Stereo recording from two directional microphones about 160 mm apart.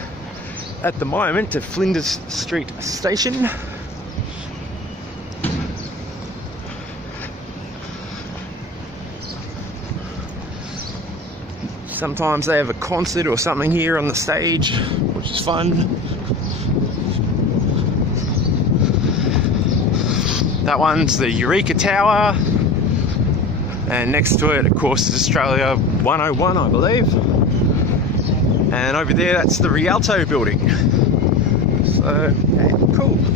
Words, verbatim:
at the moment to Flinders Street Station. Sometimes they have a concert or something here on the stage, which is fun. That one's the Eureka Tower, and next to it, of course, is Australia one oh one, I believe. And over there, that's the Rialto building. So, yeah, cool.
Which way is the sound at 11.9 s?
15° right (ahead or behind).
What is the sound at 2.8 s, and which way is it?
Speech, 20° right (ahead or behind).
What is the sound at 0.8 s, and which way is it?
Speech, 10° left (ahead or behind).